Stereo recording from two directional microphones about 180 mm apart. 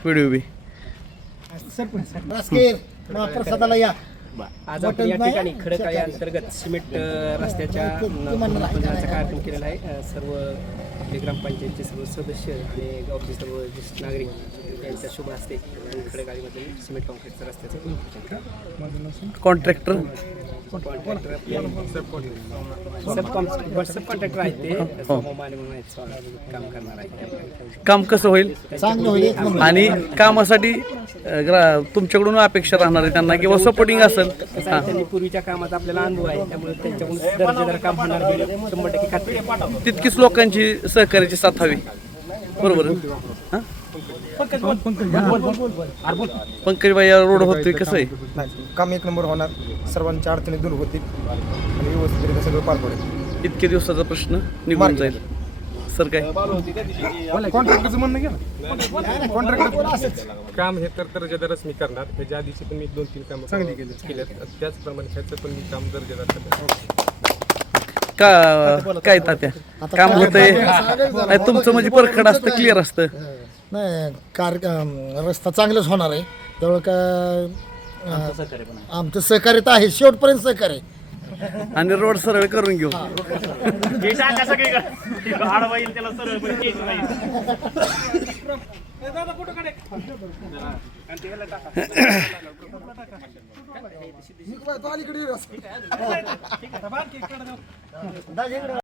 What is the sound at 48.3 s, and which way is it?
Speech, 20° right (ahead or behind).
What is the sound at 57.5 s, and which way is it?
Speech, 30° right (ahead or behind).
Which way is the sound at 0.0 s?
10° right (ahead or behind).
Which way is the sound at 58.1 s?
10° right (ahead or behind).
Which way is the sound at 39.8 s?
10° right (ahead or behind).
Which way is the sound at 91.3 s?
10° right (ahead or behind).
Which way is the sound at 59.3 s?
20° right (ahead or behind).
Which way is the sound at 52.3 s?
20° right (ahead or behind).